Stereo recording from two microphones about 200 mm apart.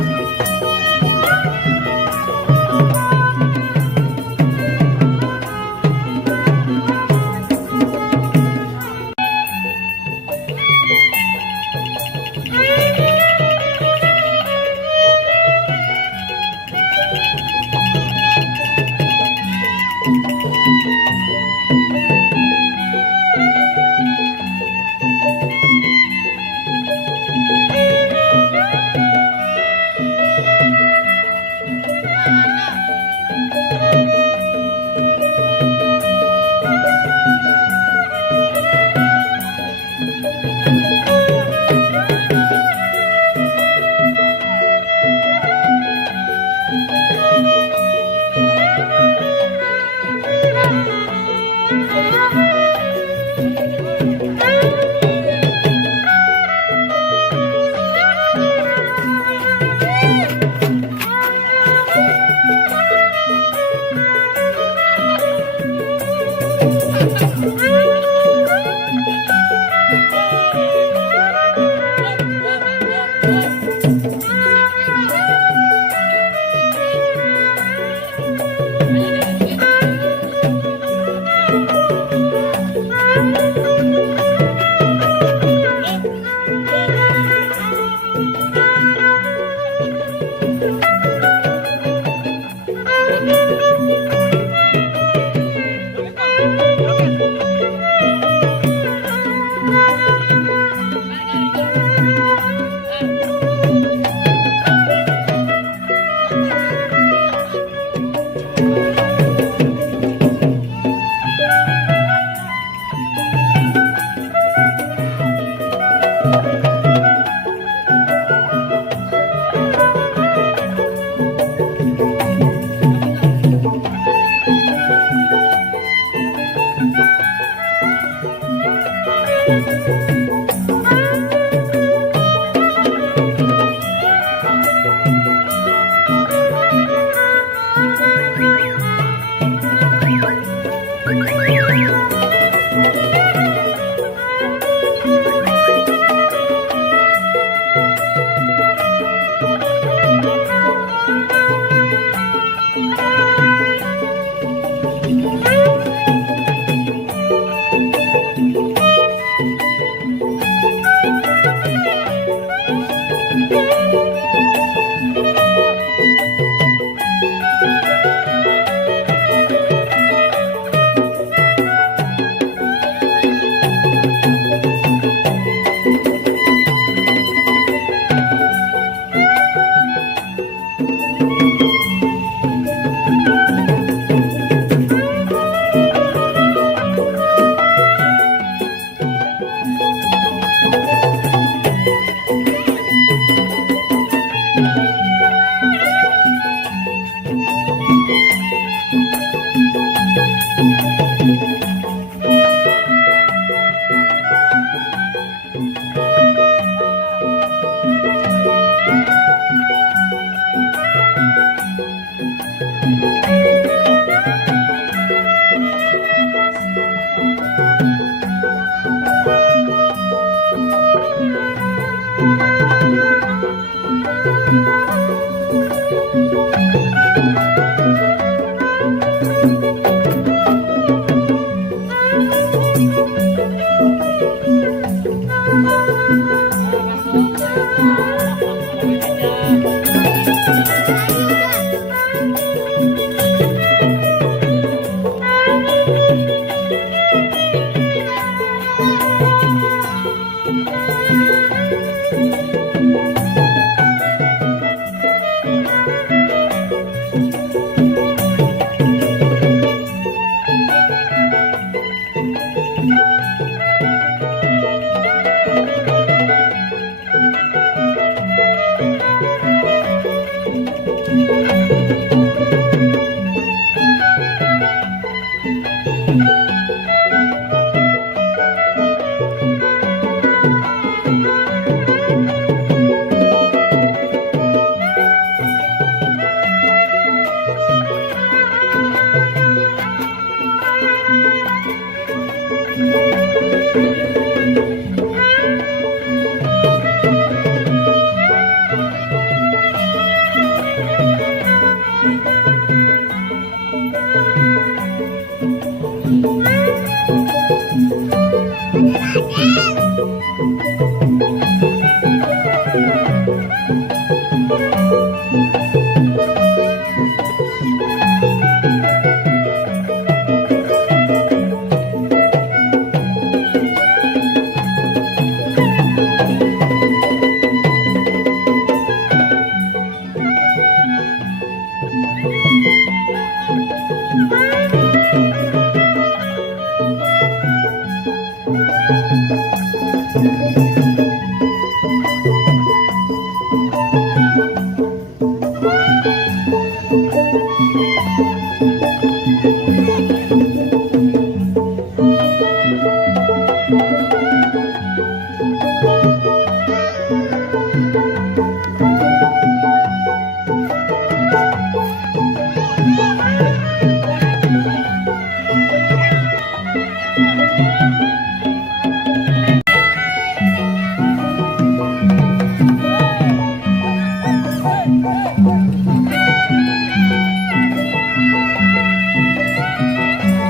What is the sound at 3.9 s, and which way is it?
Music, 45° right (ahead or behind).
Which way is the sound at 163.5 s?
40° right (ahead or behind).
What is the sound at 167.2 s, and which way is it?
Music, 45° right (ahead or behind).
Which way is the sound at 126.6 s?
35° right (ahead or behind).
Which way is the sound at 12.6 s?
55° right (ahead or behind).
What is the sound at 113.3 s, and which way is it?
Music, 35° right (ahead or behind).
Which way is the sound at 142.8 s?
40° right (ahead or behind).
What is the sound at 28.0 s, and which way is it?
Music, 45° right (ahead or behind).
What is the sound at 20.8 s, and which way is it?
Music, 45° right (ahead or behind).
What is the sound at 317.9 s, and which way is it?
Music, 45° right (ahead or behind).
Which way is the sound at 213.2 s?
50° right (ahead or behind).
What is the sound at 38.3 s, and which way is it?
Music, 35° right (ahead or behind).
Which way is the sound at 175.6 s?
55° right (ahead or behind).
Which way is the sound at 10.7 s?
45° right (ahead or behind).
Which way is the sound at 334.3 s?
40° right (ahead or behind).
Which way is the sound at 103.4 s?
35° right (ahead or behind).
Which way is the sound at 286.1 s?
40° right (ahead or behind).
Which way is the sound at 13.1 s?
35° right (ahead or behind).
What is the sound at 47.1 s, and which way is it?
Music, 40° right (ahead or behind).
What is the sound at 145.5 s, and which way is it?
Music, 35° right (ahead or behind).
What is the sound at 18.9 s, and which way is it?
Music, 55° right (ahead or behind).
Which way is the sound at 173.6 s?
40° right (ahead or behind).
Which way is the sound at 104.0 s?
60° right (ahead or behind).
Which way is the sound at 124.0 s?
35° right (ahead or behind).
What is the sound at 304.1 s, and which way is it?
Music, 50° right (ahead or behind).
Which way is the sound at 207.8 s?
40° right (ahead or behind).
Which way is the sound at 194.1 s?
55° right (ahead or behind).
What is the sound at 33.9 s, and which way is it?
Music, 35° right (ahead or behind).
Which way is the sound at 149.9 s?
35° right (ahead or behind).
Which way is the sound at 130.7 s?
40° right (ahead or behind).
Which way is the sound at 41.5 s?
40° right (ahead or behind).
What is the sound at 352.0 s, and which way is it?
Music, 50° right (ahead or behind).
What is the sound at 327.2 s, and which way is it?
Music, 45° right (ahead or behind).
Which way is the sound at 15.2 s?
40° right (ahead or behind).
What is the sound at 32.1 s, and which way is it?
Music, 55° right (ahead or behind).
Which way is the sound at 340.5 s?
45° right (ahead or behind).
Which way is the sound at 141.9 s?
40° right (ahead or behind).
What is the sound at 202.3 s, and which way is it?
Music, 40° right (ahead or behind).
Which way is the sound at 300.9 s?
40° right (ahead or behind).